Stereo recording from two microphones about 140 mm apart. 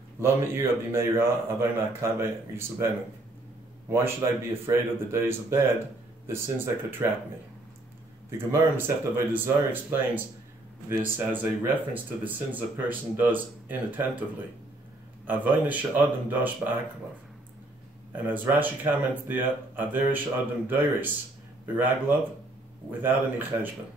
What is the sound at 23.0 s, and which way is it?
Speech, 15° right (ahead or behind).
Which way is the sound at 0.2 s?
20° right (ahead or behind).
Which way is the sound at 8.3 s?
15° right (ahead or behind).